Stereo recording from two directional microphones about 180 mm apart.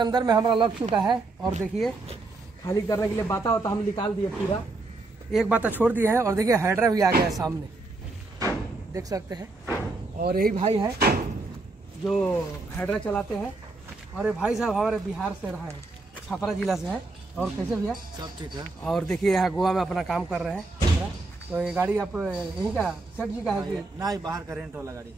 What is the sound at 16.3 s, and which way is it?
A man's voice, centre (ahead or behind).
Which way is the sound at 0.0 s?
20° right (ahead or behind).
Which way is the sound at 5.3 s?
5° right (ahead or behind).